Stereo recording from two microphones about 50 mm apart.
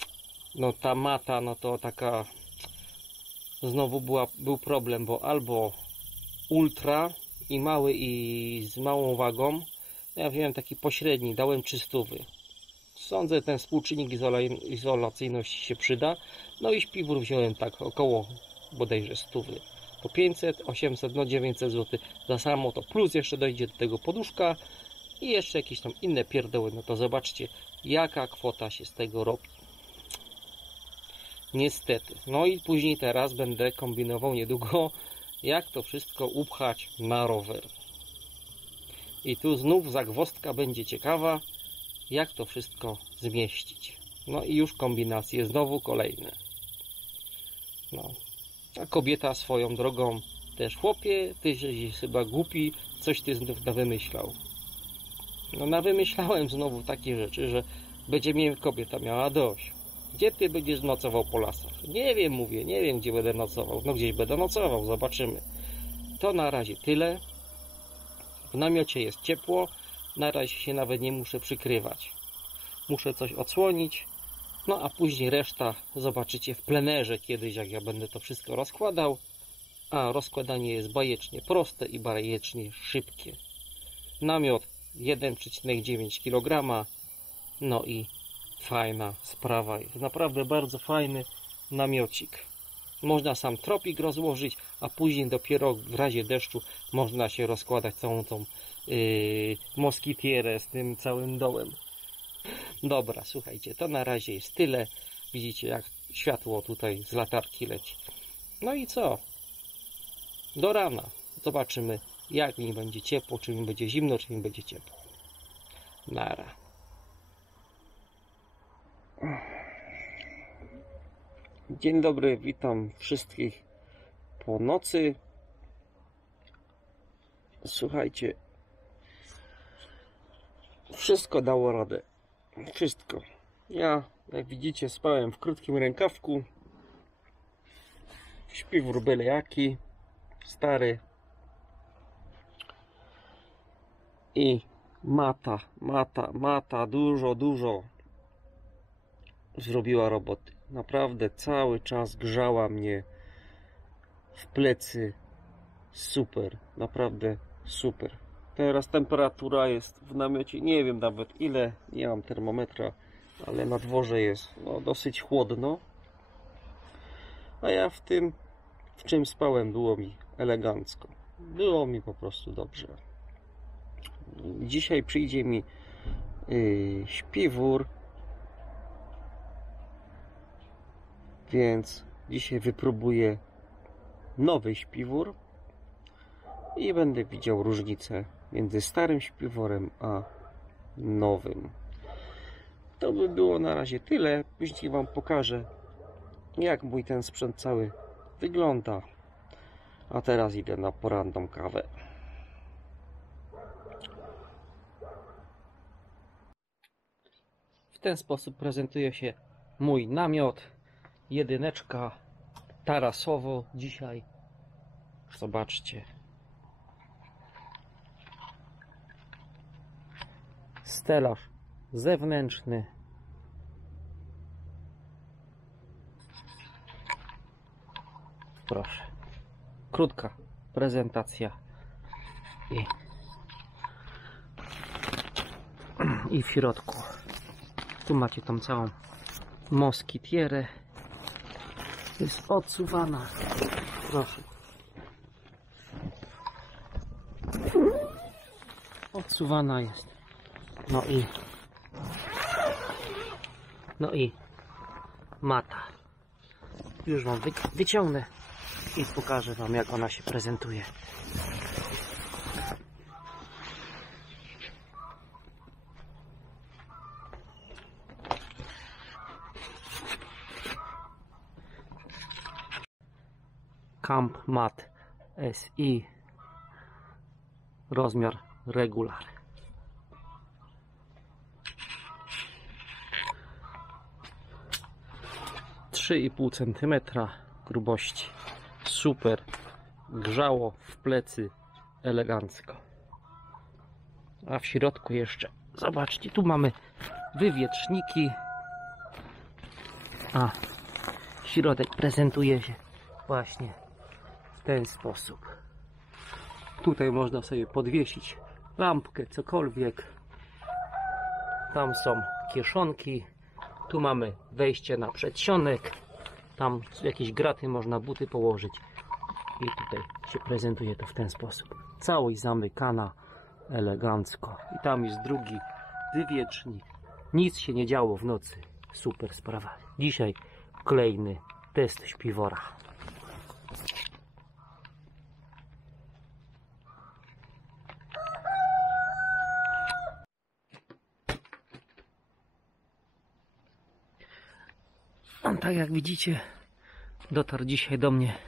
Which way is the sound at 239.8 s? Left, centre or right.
Centre.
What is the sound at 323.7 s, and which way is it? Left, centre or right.
Speech, left.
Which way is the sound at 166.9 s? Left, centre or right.
Centre.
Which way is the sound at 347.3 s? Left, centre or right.
Centre.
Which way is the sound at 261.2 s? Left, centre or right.
Right.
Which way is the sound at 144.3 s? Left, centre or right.
Centre.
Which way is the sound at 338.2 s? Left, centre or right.
Right.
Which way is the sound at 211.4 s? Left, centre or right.
Right.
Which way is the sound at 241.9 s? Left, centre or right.
Right.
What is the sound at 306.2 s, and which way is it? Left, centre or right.
Boat, centre.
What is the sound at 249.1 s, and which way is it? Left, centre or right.
Speech, left.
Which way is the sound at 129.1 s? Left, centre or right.
Centre.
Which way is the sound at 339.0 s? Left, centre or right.
Right.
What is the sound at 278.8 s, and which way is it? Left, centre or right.
Speech, right.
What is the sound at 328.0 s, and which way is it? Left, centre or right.
Speech, right.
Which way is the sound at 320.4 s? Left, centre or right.
Left.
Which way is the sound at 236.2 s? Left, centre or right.
Left.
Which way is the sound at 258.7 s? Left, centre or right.
Left.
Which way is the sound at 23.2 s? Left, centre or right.
Centre.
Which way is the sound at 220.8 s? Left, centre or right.
Right.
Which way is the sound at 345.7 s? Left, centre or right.
Right.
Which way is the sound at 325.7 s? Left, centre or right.
Centre.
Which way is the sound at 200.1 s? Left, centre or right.
Centre.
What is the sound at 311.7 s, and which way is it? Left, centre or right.
Speech, right.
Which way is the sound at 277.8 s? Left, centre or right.
Right.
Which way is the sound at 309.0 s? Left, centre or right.
Right.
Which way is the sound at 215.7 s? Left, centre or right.
Centre.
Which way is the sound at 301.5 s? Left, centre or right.
Centre.